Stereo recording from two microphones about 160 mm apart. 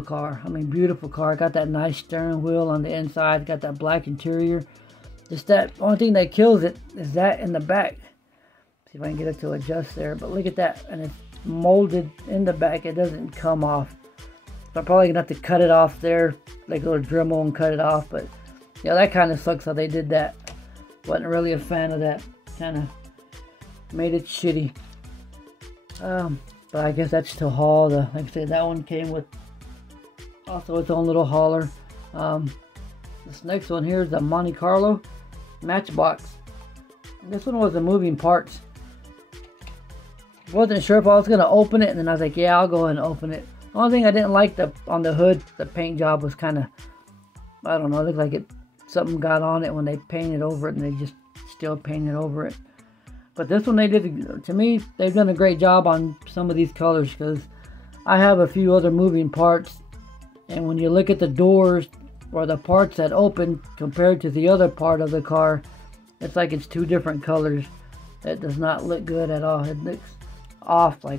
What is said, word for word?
car. I mean, beautiful car. Got that nice steering wheel on the inside. Got that black interior. Just that only thing that kills it is that in the back. See if I can get it to adjust there. But look at that. And it's molded in the back. It doesn't come off. So I'm probably going to have to cut it off there. Like a little Dremel and cut it off. But yeah, that kind of sucks how they did that. Wasn't really a fan of that. Kind of made it shitty. Um, but I guess that's to haul. The, like I said, that one came with also its own little hauler. Um, this next one here is the Monte Carlo Matchbox. This one was the moving parts. Wasn't sure if I was going to open it, and then I was like, yeah, I'll go ahead and open it. The only thing I didn't like the on the hood, the paint job was kind of, I don't know, it looked like it something got on it when they painted over it, and they just still painted over it. But this one, they did, to me, they've done a great job on some of these colors, because I have a few other moving parts, and when you look at the doors or the parts that open compared to the other part of the car, it's like it's two different colors. That does not look good at all. It looks off, like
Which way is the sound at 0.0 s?
20° left (ahead or behind).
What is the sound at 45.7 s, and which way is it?
Speech, 15° left (ahead or behind).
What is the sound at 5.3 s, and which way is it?
Speech, 25° left (ahead or behind).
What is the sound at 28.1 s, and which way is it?
Speech, 40° left (ahead or behind).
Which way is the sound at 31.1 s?
30° left (ahead or behind).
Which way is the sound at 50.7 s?
5° left (ahead or behind).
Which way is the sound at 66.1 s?
5° left (ahead or behind).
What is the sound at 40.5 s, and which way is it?
Speech, 20° left (ahead or behind).